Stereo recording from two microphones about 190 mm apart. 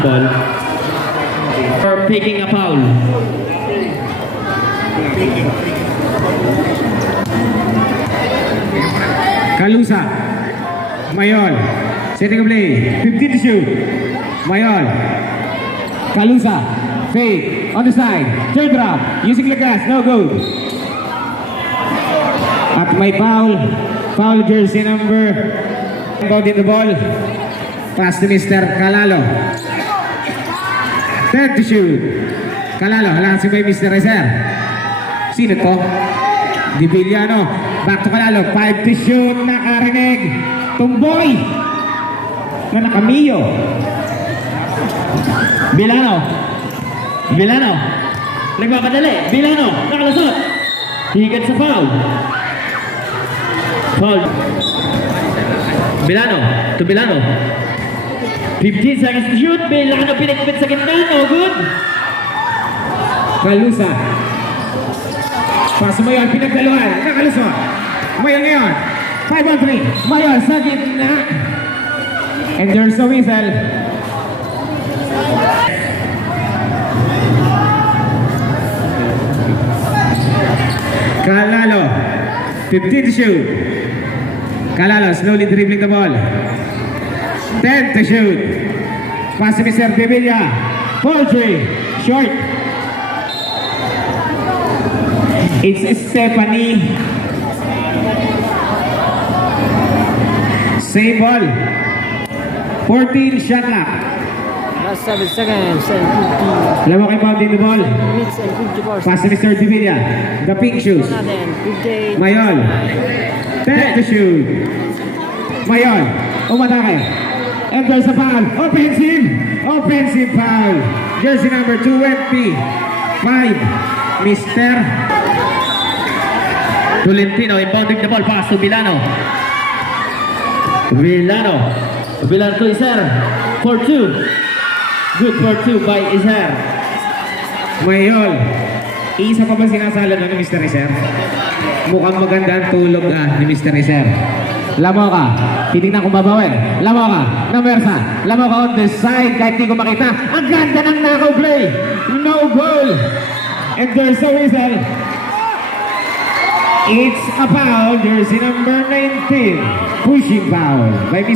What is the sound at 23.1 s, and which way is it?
A man's voice, 30° left (ahead or behind).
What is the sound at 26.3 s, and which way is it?
A man's voice, 45° left (ahead or behind).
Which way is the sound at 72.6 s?
30° left (ahead or behind).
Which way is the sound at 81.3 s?
65° left (ahead or behind).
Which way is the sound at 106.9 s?
45° left (ahead or behind).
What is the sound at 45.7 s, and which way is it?
A man's voice, 40° left (ahead or behind).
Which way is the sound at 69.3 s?
50° left (ahead or behind).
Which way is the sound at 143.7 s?
55° left (ahead or behind).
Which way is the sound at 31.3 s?
60° left (ahead or behind).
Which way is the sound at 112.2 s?
60° left (ahead or behind).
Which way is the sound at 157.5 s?
40° left (ahead or behind).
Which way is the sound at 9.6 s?
65° left (ahead or behind).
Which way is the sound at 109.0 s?
45° left (ahead or behind).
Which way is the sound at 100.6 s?
50° left (ahead or behind).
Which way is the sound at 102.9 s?
45° left (ahead or behind).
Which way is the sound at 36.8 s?
65° left (ahead or behind).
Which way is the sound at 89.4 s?
50° left (ahead or behind).